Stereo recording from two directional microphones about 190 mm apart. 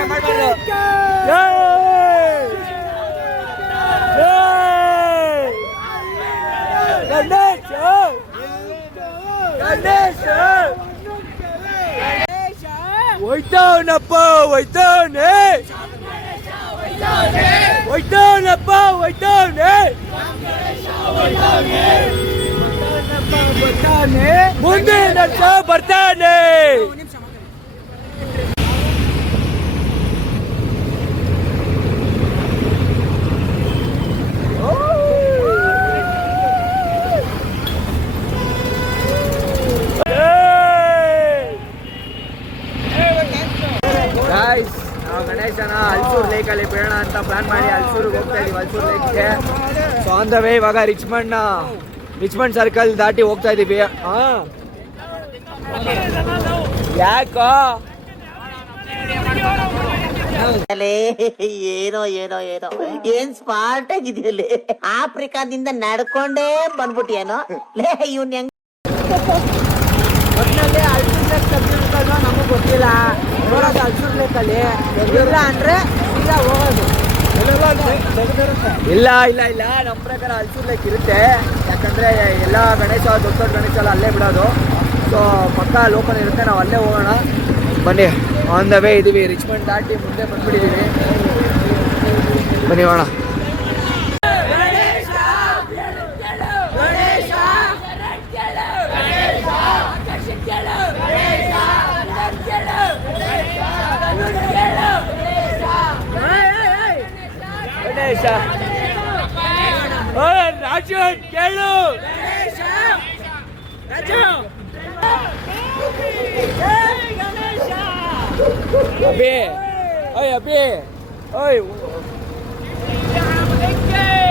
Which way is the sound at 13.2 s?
15° right (ahead or behind).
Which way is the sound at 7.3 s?
15° left (ahead or behind).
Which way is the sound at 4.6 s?
5° left (ahead or behind).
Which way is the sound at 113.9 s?
85° left.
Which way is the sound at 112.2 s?
70° left (ahead or behind).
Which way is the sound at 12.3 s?
40° left (ahead or behind).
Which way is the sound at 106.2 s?
90° left.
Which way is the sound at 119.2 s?
35° right (ahead or behind).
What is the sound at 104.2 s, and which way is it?
Chatter, 15° left (ahead or behind).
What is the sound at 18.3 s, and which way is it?
Speech, centre (ahead or behind).